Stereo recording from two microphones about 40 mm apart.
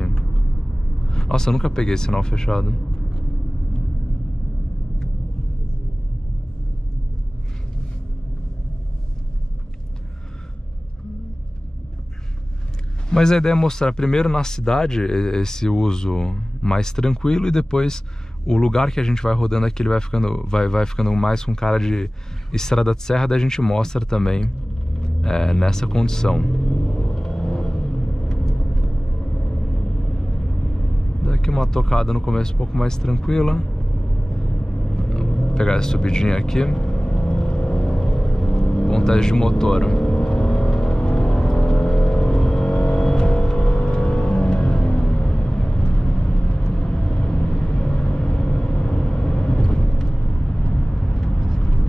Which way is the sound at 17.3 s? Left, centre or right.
Centre.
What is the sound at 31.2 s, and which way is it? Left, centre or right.
Vehicle, centre.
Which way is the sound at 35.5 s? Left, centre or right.
Centre.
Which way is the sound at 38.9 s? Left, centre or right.
Centre.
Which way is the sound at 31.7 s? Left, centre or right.
Centre.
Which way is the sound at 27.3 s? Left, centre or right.
Centre.